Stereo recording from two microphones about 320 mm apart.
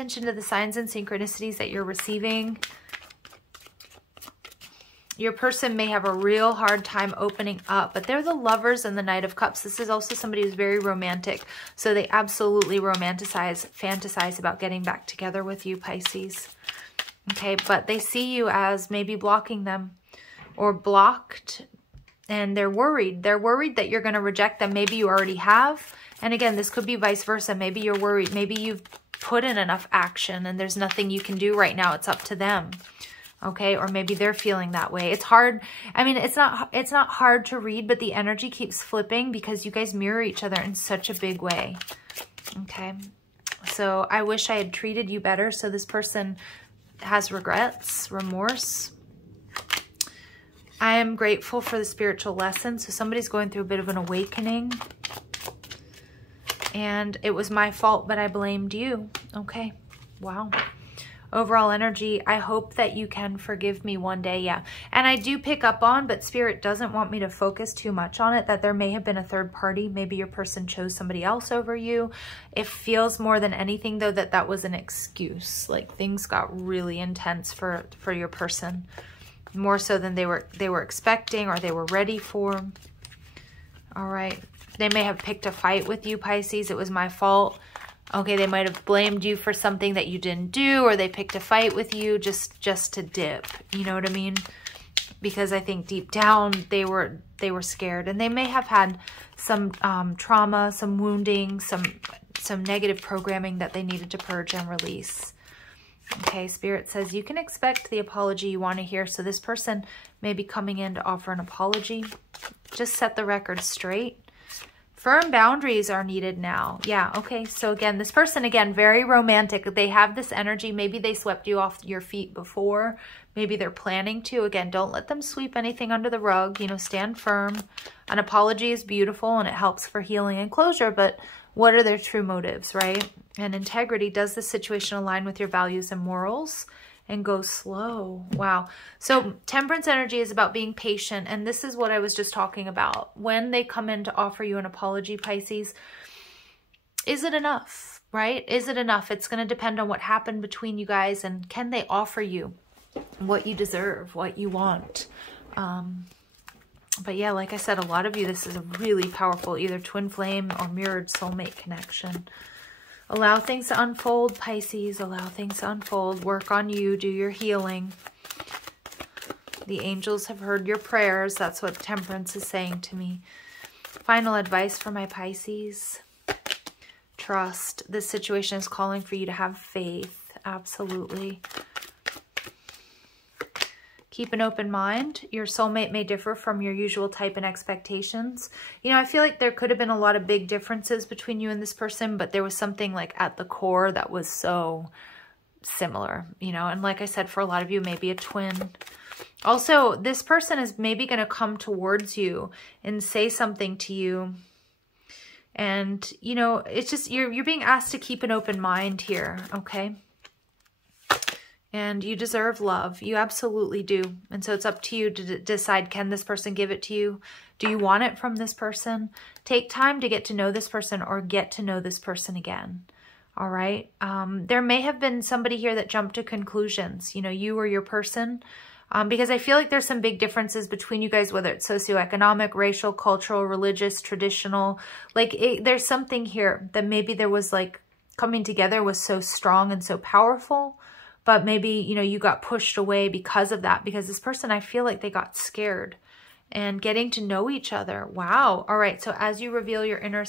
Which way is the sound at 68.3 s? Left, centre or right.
Centre.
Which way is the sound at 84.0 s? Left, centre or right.
Centre.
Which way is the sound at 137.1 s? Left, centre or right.
Centre.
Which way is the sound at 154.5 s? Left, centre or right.
Right.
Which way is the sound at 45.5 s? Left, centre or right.
Centre.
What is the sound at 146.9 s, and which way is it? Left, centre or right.
Speech, centre.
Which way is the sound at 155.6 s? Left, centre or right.
Centre.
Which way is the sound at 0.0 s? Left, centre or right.
Centre.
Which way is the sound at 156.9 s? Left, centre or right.
Centre.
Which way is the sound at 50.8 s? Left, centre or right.
Centre.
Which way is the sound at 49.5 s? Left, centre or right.
Centre.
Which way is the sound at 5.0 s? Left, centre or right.
Centre.